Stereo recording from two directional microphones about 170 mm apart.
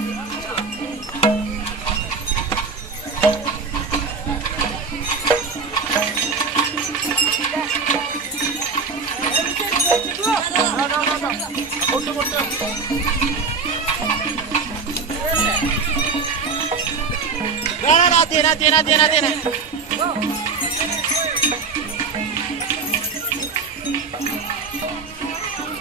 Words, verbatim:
Natin, natin, natin, natin.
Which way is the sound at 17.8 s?
40° left (ahead or behind).